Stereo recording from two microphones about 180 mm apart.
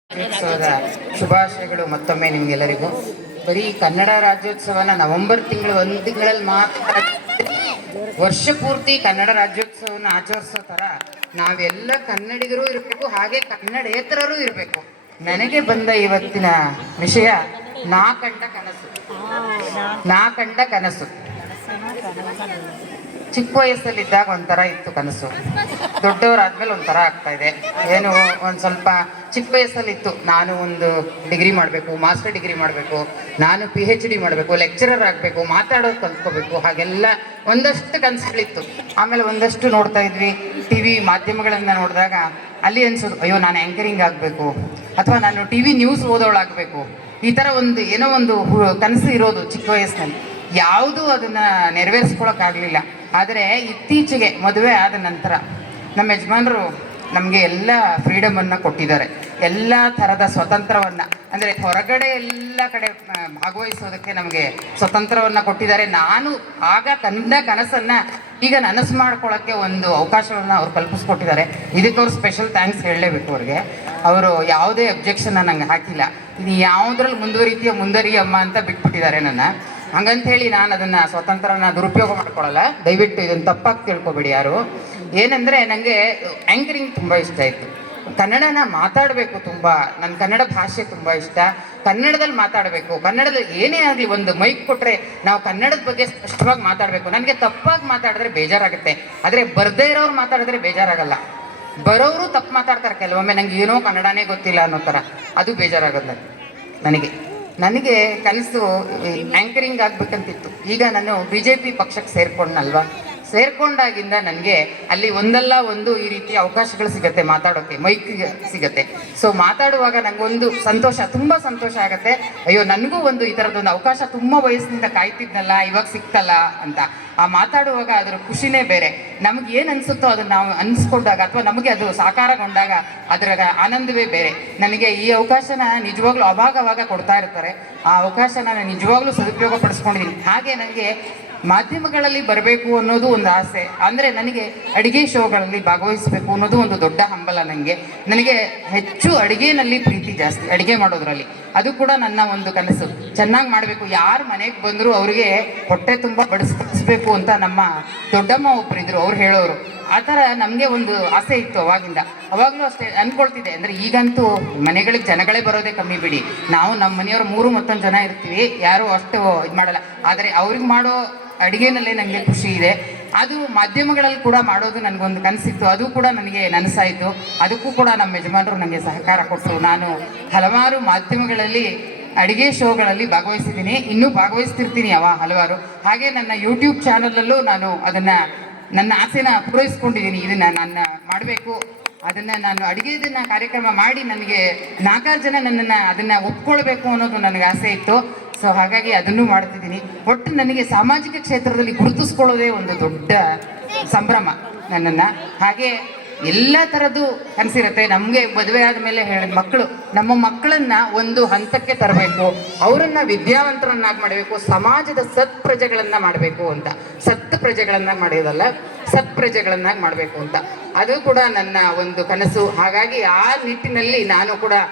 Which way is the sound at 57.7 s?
40° right (ahead or behind).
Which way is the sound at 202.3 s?
40° right (ahead or behind).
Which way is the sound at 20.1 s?
45° right (ahead or behind).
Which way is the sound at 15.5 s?
40° right (ahead or behind).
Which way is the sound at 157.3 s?
45° right (ahead or behind).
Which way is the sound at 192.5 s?
45° right (ahead or behind).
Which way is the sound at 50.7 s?
40° right (ahead or behind).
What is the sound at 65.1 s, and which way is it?
A man's voice, 40° right (ahead or behind).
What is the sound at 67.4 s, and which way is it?
A woman's voice, 40° right (ahead or behind).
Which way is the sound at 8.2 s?
40° right (ahead or behind).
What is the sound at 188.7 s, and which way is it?
A man's voice, 40° right (ahead or behind).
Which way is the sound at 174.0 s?
35° right (ahead or behind).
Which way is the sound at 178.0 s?
40° right (ahead or behind).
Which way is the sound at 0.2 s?
40° right (ahead or behind).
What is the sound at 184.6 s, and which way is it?
A man's voice, 45° right (ahead or behind).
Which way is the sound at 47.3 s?
40° right (ahead or behind).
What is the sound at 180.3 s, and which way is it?
A man's voice, 35° right (ahead or behind).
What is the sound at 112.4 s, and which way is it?
A man's voice, 35° right (ahead or behind).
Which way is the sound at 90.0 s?
40° right (ahead or behind).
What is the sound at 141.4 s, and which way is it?
A man's voice, 40° right (ahead or behind).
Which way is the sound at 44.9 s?
40° right (ahead or behind).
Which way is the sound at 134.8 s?
35° right (ahead or behind).